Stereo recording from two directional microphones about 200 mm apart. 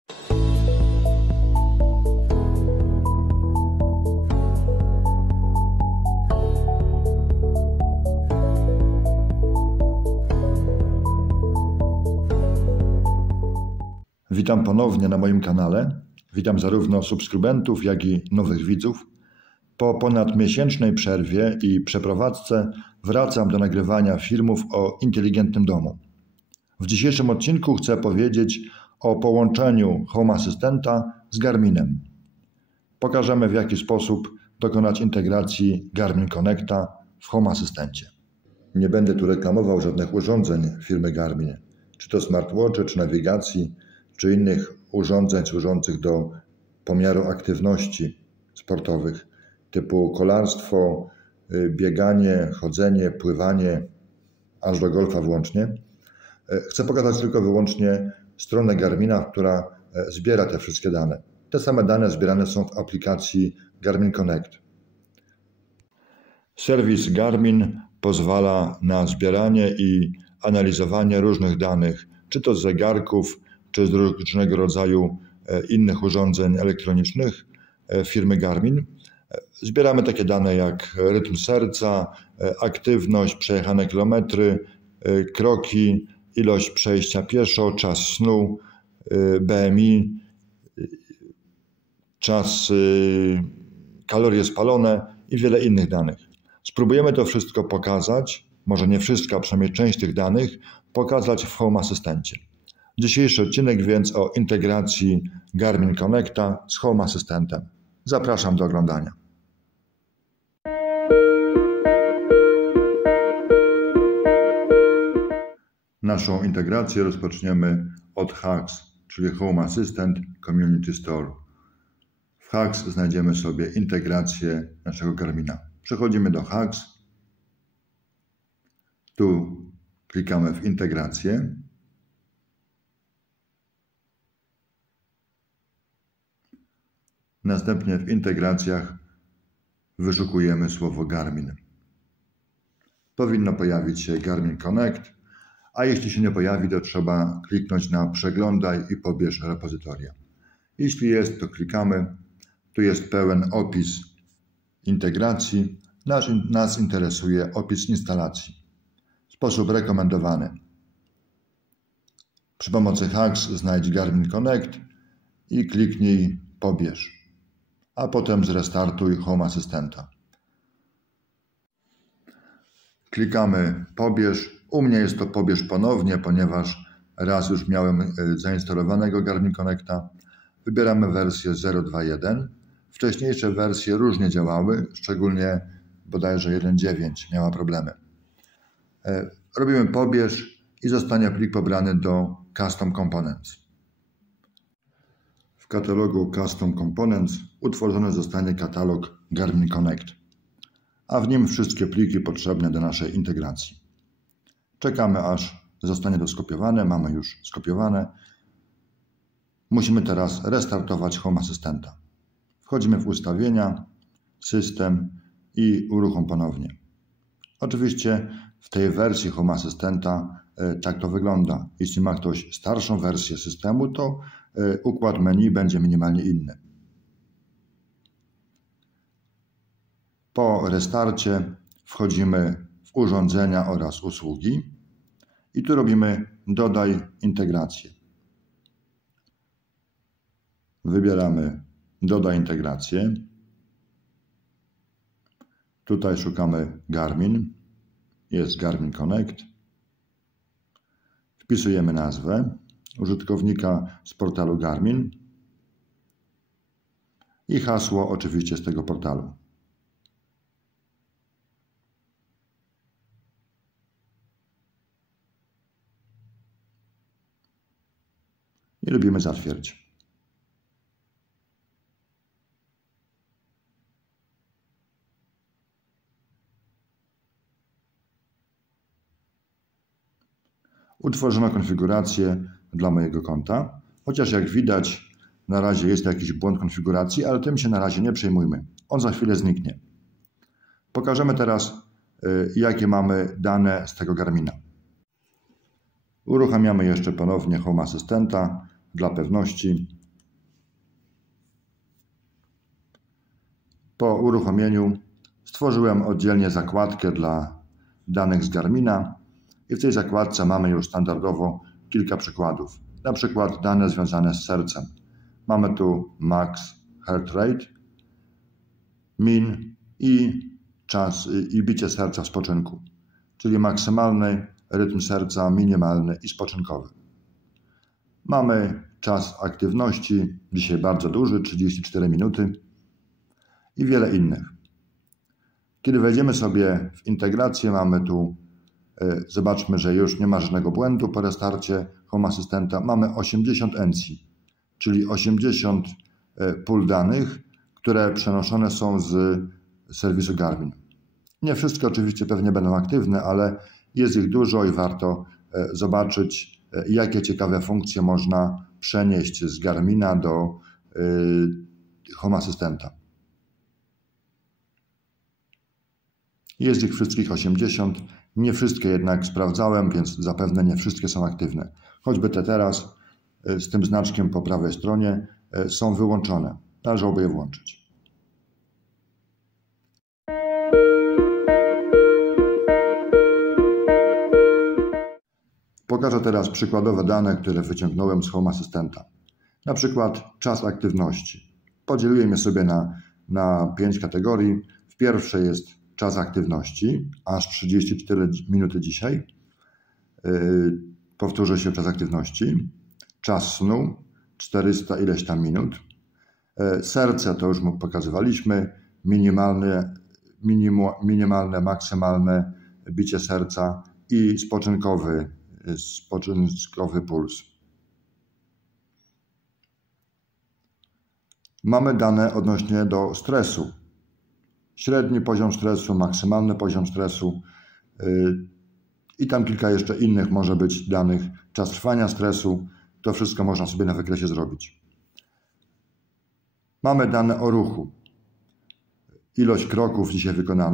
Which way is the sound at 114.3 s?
Centre (ahead or behind).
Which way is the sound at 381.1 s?
10° right (ahead or behind).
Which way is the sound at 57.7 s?
15° right (ahead or behind).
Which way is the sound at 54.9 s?
20° right (ahead or behind).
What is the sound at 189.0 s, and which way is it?
A man's voice, 20° right (ahead or behind).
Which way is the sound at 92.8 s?
25° right (ahead or behind).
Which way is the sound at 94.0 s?
25° right (ahead or behind).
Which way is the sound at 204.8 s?
20° right (ahead or behind).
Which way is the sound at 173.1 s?
15° right (ahead or behind).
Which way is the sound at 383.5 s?
10° right (ahead or behind).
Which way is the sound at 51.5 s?
20° right (ahead or behind).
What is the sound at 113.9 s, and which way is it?
Music, 10° right (ahead or behind).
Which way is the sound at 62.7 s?
15° right (ahead or behind).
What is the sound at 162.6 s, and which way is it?
Speech, 20° right (ahead or behind).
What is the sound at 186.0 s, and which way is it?
Speech, 20° right (ahead or behind).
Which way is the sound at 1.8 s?
Centre (ahead or behind).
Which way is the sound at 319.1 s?
15° right (ahead or behind).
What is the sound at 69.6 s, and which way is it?
Speech, 30° right (ahead or behind).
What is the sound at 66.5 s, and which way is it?
Speech, 30° right (ahead or behind).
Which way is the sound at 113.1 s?
5° left (ahead or behind).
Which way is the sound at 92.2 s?
30° right (ahead or behind).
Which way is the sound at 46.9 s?
20° right (ahead or behind).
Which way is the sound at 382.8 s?
5° left (ahead or behind).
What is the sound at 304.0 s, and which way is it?
Speech, 15° right (ahead or behind).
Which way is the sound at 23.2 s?
30° right (ahead or behind).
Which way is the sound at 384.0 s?
5° left (ahead or behind).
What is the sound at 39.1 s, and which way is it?
A man's voice, 15° right (ahead or behind).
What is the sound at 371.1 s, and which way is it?
Speech, 20° right (ahead or behind).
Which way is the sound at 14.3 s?
25° right (ahead or behind).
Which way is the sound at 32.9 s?
25° right (ahead or behind).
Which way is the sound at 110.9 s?
5° left (ahead or behind).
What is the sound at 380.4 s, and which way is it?
Music, 5° left (ahead or behind).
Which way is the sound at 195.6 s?
15° right (ahead or behind).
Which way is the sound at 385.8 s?
15° right (ahead or behind).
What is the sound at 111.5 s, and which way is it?
Music, 10° right (ahead or behind).